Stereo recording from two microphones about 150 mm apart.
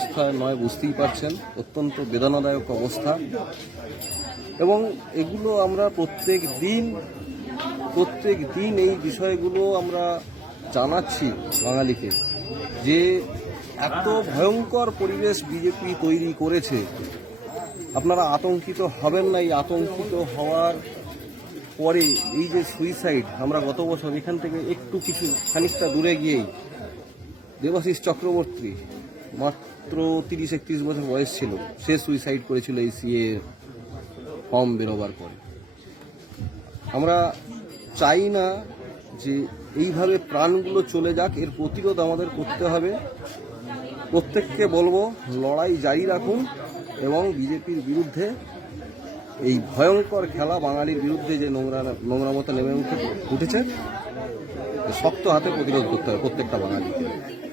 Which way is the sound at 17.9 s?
20° right (ahead or behind).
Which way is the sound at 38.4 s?
25° right (ahead or behind).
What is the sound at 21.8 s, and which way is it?
Speech, 20° right (ahead or behind).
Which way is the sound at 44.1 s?
25° right (ahead or behind).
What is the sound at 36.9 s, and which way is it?
Speech, 25° right (ahead or behind).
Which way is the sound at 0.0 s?
30° right (ahead or behind).